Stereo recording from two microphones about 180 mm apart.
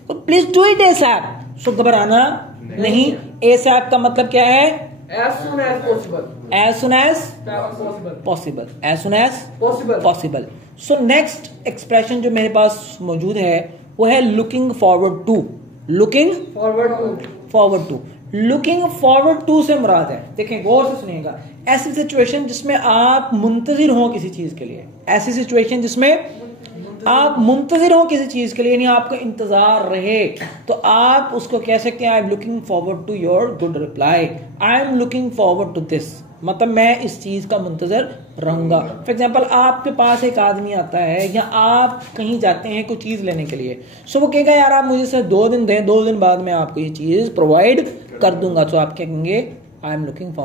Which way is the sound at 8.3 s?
40° right (ahead or behind).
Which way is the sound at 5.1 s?
75° left (ahead or behind).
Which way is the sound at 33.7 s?
50° right (ahead or behind).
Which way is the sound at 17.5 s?
40° right (ahead or behind).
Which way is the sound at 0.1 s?
35° right (ahead or behind).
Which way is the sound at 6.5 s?
35° right (ahead or behind).